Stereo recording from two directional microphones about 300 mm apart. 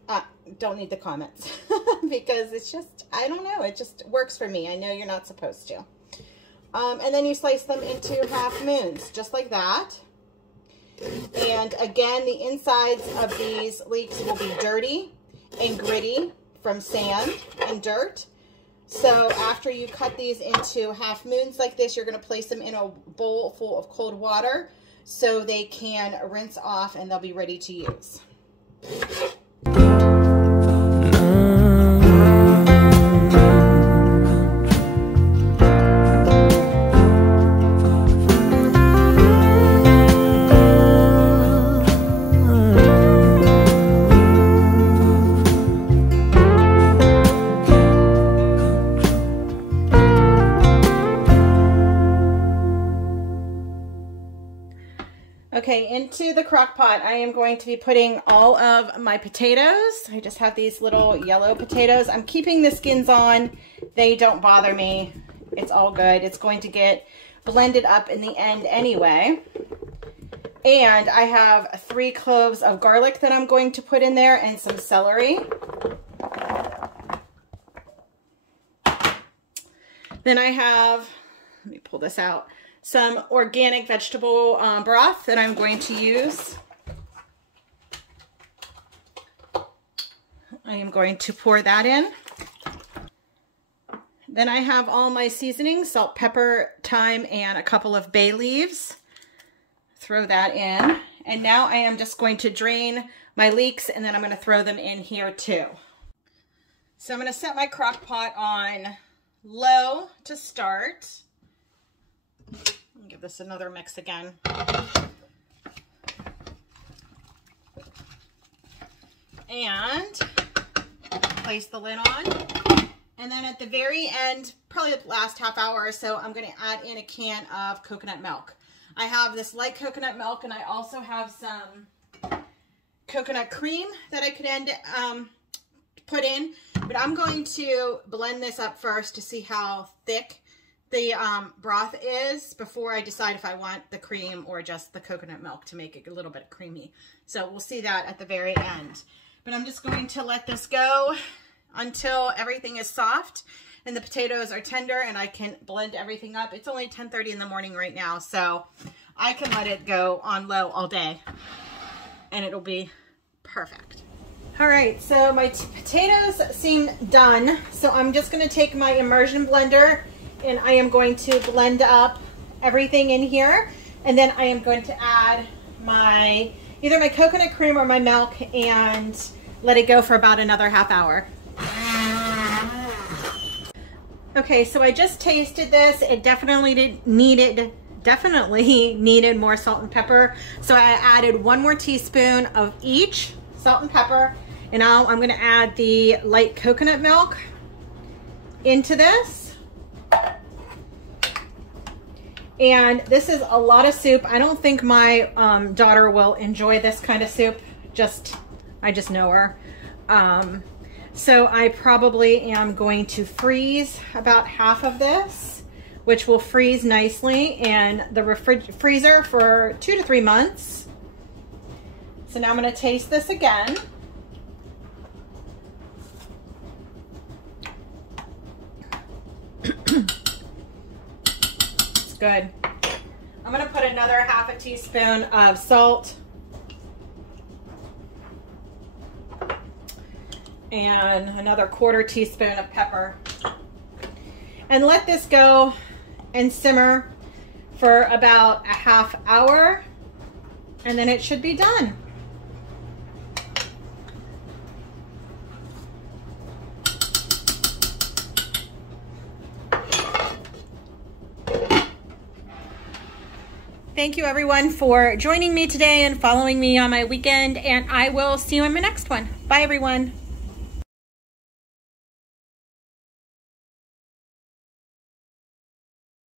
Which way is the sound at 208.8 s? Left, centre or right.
Right.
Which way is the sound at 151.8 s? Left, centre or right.
Centre.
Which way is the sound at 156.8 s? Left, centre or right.
Centre.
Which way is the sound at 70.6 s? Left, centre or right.
Right.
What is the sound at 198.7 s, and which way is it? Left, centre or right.
A woman's voice, right.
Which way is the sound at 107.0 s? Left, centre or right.
Centre.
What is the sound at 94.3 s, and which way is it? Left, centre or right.
Speech, right.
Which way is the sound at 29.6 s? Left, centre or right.
Centre.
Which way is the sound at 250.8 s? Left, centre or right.
Right.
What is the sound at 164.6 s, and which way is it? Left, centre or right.
A woman's voice, right.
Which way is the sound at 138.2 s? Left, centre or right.
Centre.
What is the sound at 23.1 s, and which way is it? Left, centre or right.
Speech, left.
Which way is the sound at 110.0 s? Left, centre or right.
Centre.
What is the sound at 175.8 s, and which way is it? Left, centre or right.
A woman's voice, right.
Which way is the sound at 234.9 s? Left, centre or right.
Right.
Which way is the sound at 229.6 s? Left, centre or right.
Right.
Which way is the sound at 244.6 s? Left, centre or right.
Right.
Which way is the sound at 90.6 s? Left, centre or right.
Right.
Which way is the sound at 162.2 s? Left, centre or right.
Centre.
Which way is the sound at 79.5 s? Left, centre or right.
Right.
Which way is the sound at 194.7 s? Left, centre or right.
Right.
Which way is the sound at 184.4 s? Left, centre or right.
Right.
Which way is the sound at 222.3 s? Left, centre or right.
Centre.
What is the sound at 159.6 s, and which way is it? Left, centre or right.
Speech, centre.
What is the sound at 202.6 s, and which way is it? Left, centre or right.
A woman's voice, right.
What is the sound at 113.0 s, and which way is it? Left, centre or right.
Speech, centre.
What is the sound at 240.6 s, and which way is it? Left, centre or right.
A woman's voice, right.